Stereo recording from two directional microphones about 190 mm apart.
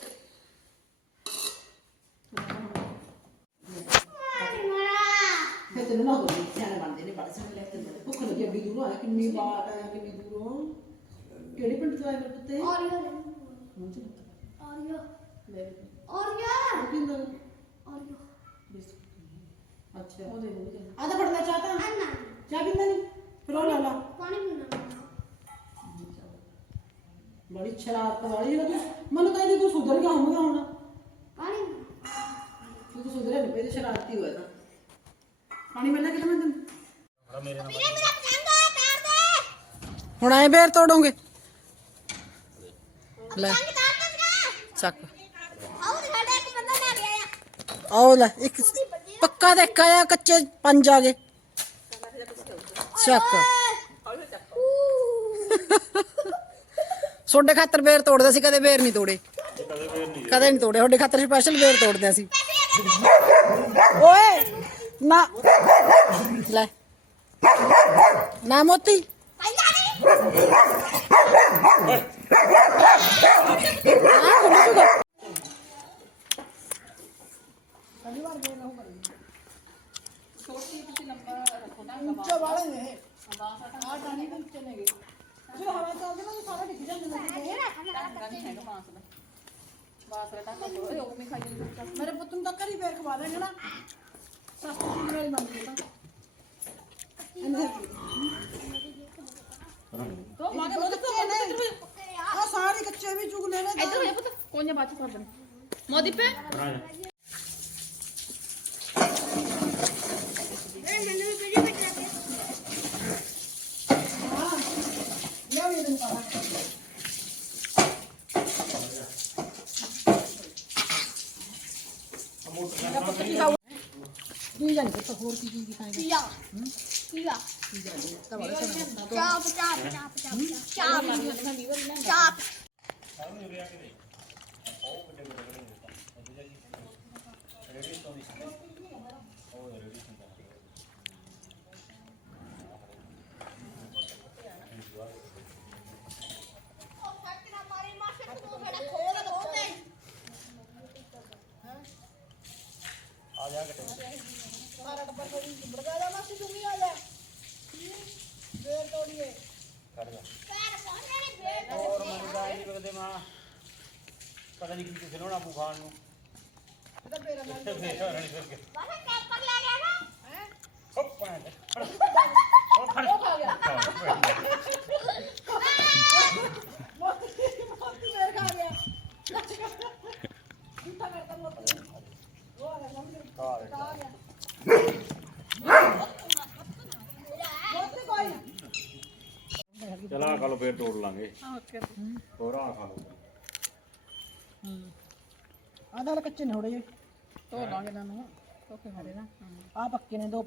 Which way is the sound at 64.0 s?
15° right (ahead or behind).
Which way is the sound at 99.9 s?
25° left (ahead or behind).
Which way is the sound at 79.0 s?
5° right (ahead or behind).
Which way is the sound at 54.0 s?
15° left (ahead or behind).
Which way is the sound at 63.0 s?
45° right (ahead or behind).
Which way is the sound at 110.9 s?
55° right (ahead or behind).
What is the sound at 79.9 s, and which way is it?
Goose, 5° right (ahead or behind).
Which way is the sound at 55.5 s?
5° right (ahead or behind).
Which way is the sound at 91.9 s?
5° left (ahead or behind).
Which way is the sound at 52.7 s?
5° right (ahead or behind).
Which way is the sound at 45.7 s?
20° right (ahead or behind).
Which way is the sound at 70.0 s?
50° right (ahead or behind).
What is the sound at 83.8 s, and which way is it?
A woman's voice, 5° right (ahead or behind).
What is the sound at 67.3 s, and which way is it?
Dog, 45° right (ahead or behind).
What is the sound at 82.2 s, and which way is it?
A woman's voice, 5° right (ahead or behind).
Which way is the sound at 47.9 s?
15° right (ahead or behind).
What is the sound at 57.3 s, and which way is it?
A woman's voice, 5° right (ahead or behind).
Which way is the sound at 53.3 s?
10° left (ahead or behind).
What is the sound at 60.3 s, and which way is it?
A woman's voice, 10° right (ahead or behind).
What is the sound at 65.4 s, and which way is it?
Dog, 45° right (ahead or behind).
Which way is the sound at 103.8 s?
50° left (ahead or behind).